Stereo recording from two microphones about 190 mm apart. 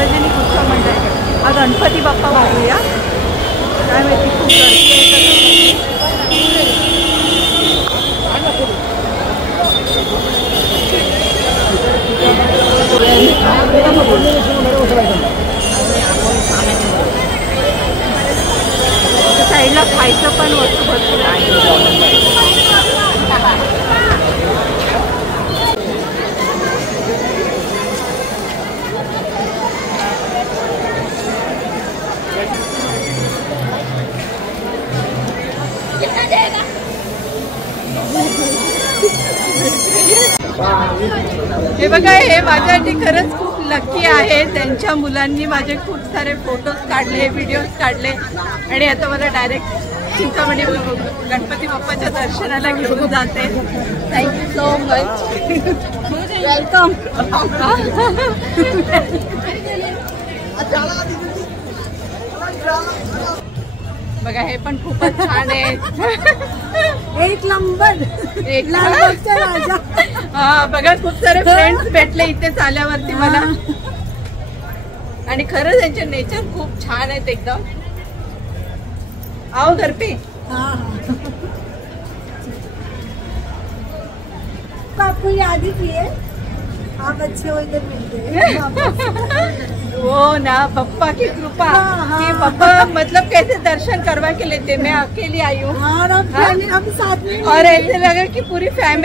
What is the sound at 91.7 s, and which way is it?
Speech, 20° right (ahead or behind).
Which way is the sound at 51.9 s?
5° left (ahead or behind).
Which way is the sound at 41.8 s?
5° left (ahead or behind).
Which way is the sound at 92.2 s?
5° right (ahead or behind).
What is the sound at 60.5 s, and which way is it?
Speech, 20° left (ahead or behind).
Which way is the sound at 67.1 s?
15° right (ahead or behind).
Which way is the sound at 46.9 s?
5° left (ahead or behind).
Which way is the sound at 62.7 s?
15° left (ahead or behind).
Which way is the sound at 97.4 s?
5° right (ahead or behind).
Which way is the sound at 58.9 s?
10° right (ahead or behind).